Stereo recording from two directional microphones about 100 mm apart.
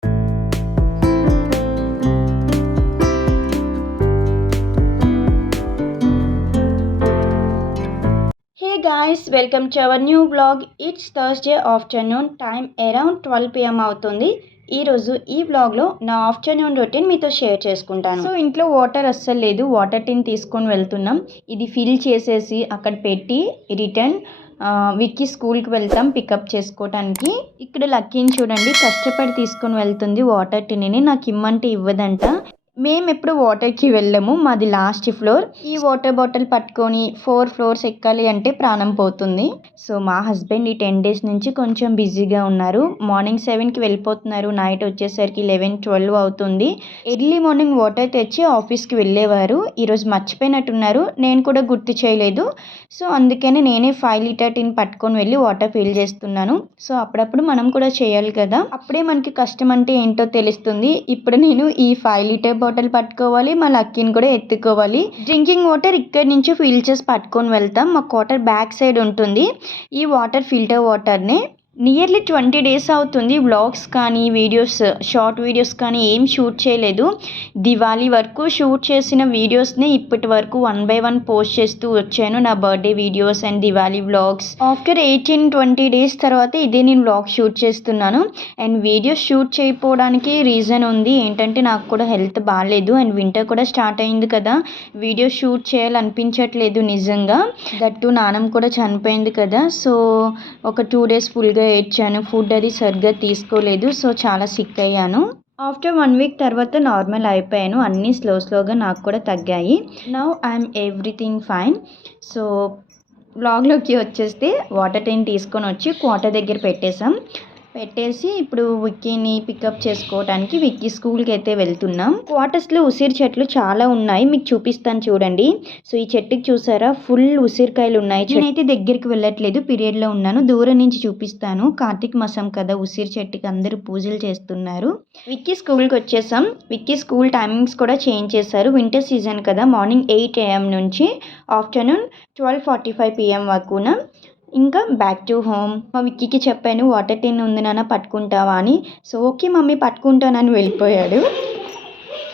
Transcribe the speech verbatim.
Hey guys, welcome to our new vlog. It's Thursday afternoon, time around twelve p m అవుతుంది. ఈ రోజు ఈ vlog లో నా ఆఫ్టర్నూన్ రొటీన్ మీతో షేర్ చేసుకుంటాను. సో ఇంట్లో వాటర్ అస్సలు లేదు, వాటర్ టిన్ తీసుకొని వెళ్తున్నాం. ఇది ఫిల్ చేసేసి అక్కడ పెట్టి రిటర్న్ విక్కీ స్కూల్కి వెళ్తాం పికప్ చేసుకోవడానికి. ఇక్కడ లక్కీని చూడండి, కష్టపడి తీసుకొని వెళ్తుంది వాటర్ టిన్ని. నాకు ఇమ్మంటే ఇవ్వదంట. మేము ఎప్పుడు వాటర్కి వెళ్ళము, మాది లాస్ట్ ఫ్లోర్. ఈ వాటర్ బాటిల్ పట్టుకొని ఫోర్ ఫ్లోర్స్ ఎక్కాలి అంటే ప్రాణం పోతుంది. సో మా హస్బెండ్ ఈ టెన్ డేస్ నుంచి కొంచెం బిజీగా ఉన్నారు. మార్నింగ్ సెవెన్కి వెళ్ళిపోతున్నారు, నైట్ వచ్చేసరికి లెవెన్ ట్వెల్వ్ అవుతుంది. ఎర్లీ మార్నింగ్ వాటర్ తెచ్చి ఆఫీస్కి వెళ్ళేవారు. ఈరోజు మర్చిపోయినట్టున్నారు, నేను కూడా గుర్తు చేయలేదు. సో అందుకని నేనే ఫైవ్ లీటర్ టిన్ పట్టుకొని వెళ్ళి వాటర్ ఫిల్ చేస్తున్నాను. సో అప్పుడప్పుడు మనం కూడా చేయాలి కదా, అప్పుడే మనకి కష్టం అంటే ఏంటో తెలుస్తుంది. ఇప్పుడు నేను ఈ ఫైవ్ లీటర్ బాటిల్ పట్టుకోవాలి, మా లక్కీని కూడా ఎత్తుకోవాలి. డ్రింకింగ్ వాటర్ ఇక్కడ నుంచి ఫిల్ చేసి పట్టుకొని వెళ్తాం. మా క్వార్టర్ బ్యాక్ సైడ్ ఉంటుంది. ఈ water filter వాటర్నే. Nearly twenty days అవుతుంది వ్లాగ్స్ కానీ వీడియోస్, షార్ట్ వీడియోస్ కానీ ఏం షూట్ చేయలేదు. దివాళీ వరకు షూట్ చేసిన వీడియోస్ని ఇప్పటి వరకు వన్ బై వన్ పోస్ట్ చేస్తూ వచ్చాను, నా birthday videos and Diwali vlogs. After eighteen twenty days తర్వాత ఇదే నేను వ్లాగ్ షూట్ చేస్తున్నాను. అండ్ వీడియోస్ షూట్ చేయకపోవడానికి రీజన్ ఉంది, ఏంటంటే నాకు కూడా హెల్త్ బాగాలేదు అండ్ వింటర్ కూడా స్టార్ట్ అయింది కదా, వీడియోస్ షూట్ చేయాలనిపించట్లేదు నిజంగా. దట్టు నాన్నమ్మ కూడా చనిపోయింది కదా, సో ఒక టూ డేస్ ఫుల్గా ఏడ్చాను, ఫుడ్ అది సరిగ్గా తీసుకోలేదు, సో చాలా సిక్ అయ్యాను. ఆఫ్టర్ వన్ వీక్ తర్వాత నార్మల్ అయిపోయాను, అన్నీ స్లో స్లోగా నాకు కూడా తగ్గాయి. Now I'm everything fine. So వ్లాగ్లోకి వచ్చేస్తే వాటర్ ట్యాంక్ తీసుకొని వచ్చి క్వార్టర్ దగ్గర పెట్టేసాం. పెట్టేసి ఇప్పుడు విక్కీని పికప్ చేసుకోవడానికి విక్కీ స్కూల్కి అయితే వెళ్తున్నాం. క్వార్టర్స్లో ఉసిరి చెట్లు చాలా ఉన్నాయి, మీకు చూపిస్తాను చూడండి. సో ఈ చెట్టుకి చూసారా ఫుల్ ఉసిరికాయలు ఉన్నాయి. నేనైతే దగ్గరికి వెళ్ళట్లేదు, పీరియడ్లో ఉన్నాను, దూరం నుంచి చూపిస్తాను. కార్తీక మాసం కదా, ఉసిరి చెట్టుకి అందరూ పూజలు చేస్తున్నారు. విక్కీ స్కూల్కి వచ్చేసాం. విక్కీ స్కూల్ టైమింగ్స్ కూడా చేంజ్ చేశారు, వింటర్ సీజన్ కదా. మార్నింగ్ ఎయిట్ ఏ ఎం నుంచి afternoon twelve forty five P M వరకున. ఇంకా బ్యాక్ టు హోమ్. మా విక్కీకి చెప్పాను వాటర్ టిన్ ఉంది నాన్న పట్టుకుంటావా అని. సో ఓకే మమ్మీ పట్టుకుంటానని వెళ్ళిపోయాడు.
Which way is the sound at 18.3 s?
25° left (ahead or behind).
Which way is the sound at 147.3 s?
20° left (ahead or behind).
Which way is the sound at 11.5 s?
50° left (ahead or behind).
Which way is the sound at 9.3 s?
45° left (ahead or behind).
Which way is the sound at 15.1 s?
45° left (ahead or behind).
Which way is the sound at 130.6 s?
30° left (ahead or behind).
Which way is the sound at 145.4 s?
20° left (ahead or behind).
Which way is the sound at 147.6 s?
35° left (ahead or behind).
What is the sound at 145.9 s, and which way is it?
A woman's voice, 35° left (ahead or behind).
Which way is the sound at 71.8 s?
25° left (ahead or behind).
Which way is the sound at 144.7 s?
30° left (ahead or behind).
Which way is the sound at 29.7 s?
25° left (ahead or behind).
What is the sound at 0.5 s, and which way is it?
Music, centre (ahead or behind).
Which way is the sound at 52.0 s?
35° left (ahead or behind).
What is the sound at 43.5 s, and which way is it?
A woman's voice, 25° left (ahead or behind).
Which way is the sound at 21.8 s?
25° left (ahead or behind).